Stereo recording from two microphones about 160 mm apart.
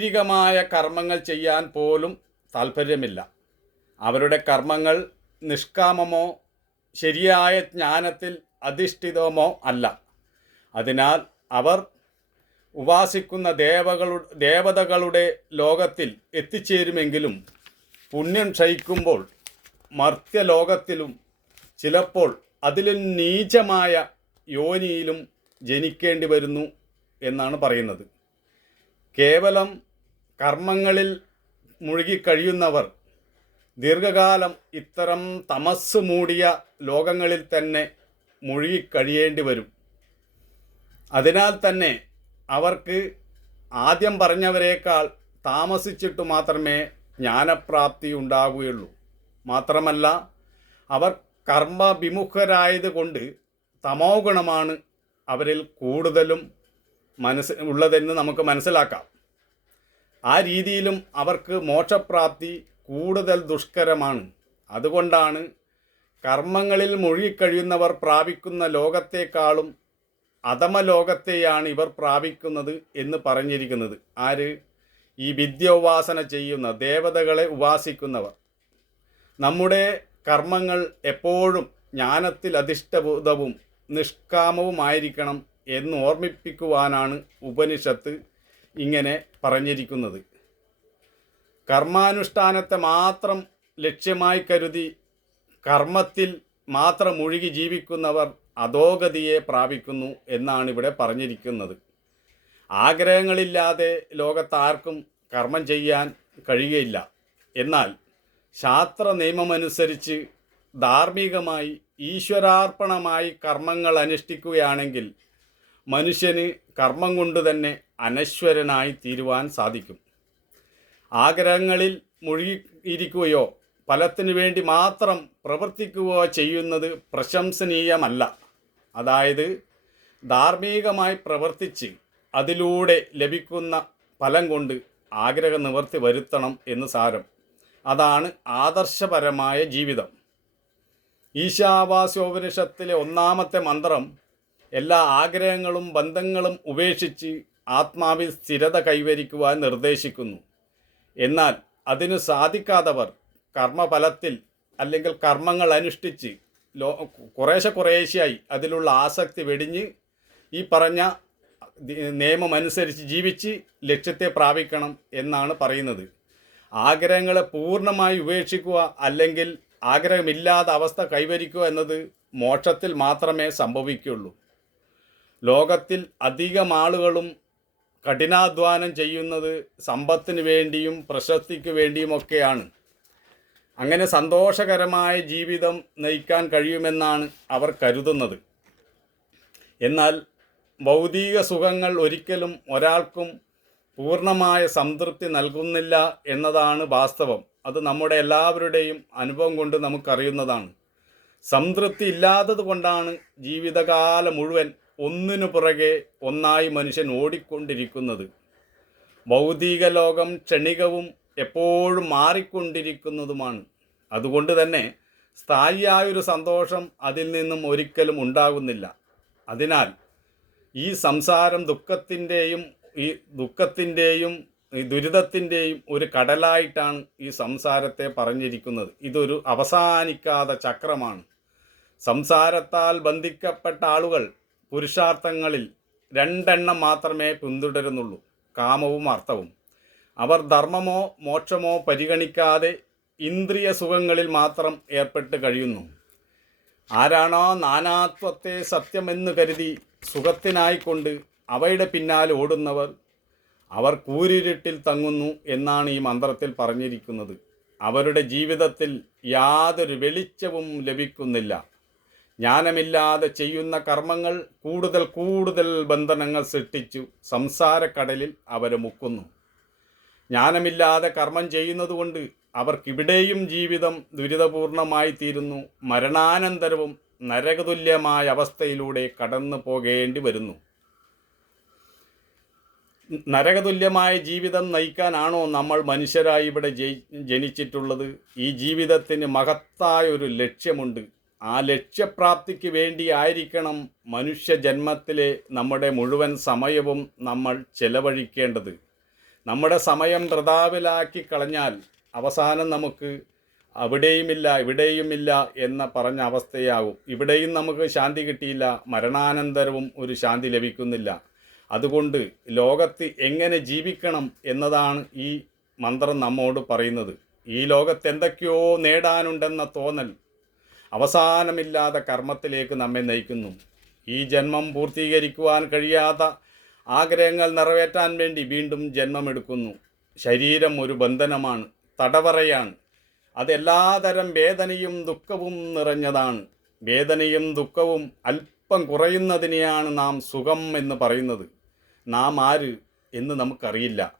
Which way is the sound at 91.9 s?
20° left (ahead or behind).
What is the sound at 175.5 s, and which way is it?
A man's voice, 15° left (ahead or behind).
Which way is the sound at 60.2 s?
15° left (ahead or behind).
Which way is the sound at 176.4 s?
55° right (ahead or behind).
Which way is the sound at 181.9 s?
20° left (ahead or behind).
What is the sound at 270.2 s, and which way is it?
Speech, 15° left (ahead or behind).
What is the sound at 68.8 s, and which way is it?
Speech, 15° left (ahead or behind).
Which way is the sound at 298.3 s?
15° left (ahead or behind).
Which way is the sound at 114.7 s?
15° left (ahead or behind).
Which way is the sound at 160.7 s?
15° left (ahead or behind).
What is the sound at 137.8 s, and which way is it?
Speech, 15° left (ahead or behind).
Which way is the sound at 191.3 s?
15° left (ahead or behind).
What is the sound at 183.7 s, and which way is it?
Speech, 15° left (ahead or behind).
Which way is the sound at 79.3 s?
20° left (ahead or behind).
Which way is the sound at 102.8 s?
15° left (ahead or behind).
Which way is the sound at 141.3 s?
15° left (ahead or behind).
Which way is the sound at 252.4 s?
15° left (ahead or behind).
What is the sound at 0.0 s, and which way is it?
Speech, 15° left (ahead or behind).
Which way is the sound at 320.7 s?
15° left (ahead or behind).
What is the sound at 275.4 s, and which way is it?
Speech, 20° left (ahead or behind).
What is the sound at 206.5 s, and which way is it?
Speech, 20° left (ahead or behind).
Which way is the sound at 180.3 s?
50° right (ahead or behind).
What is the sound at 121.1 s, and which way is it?
Speech, 15° left (ahead or behind).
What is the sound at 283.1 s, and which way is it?
Speech, 15° left (ahead or behind).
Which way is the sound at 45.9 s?
15° left (ahead or behind).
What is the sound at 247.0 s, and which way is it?
Speech, 15° left (ahead or behind).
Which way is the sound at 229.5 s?
15° left (ahead or behind).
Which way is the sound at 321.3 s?
20° left (ahead or behind).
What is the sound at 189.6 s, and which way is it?
Speech, 15° left (ahead or behind).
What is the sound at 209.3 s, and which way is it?
Speech, 15° left (ahead or behind).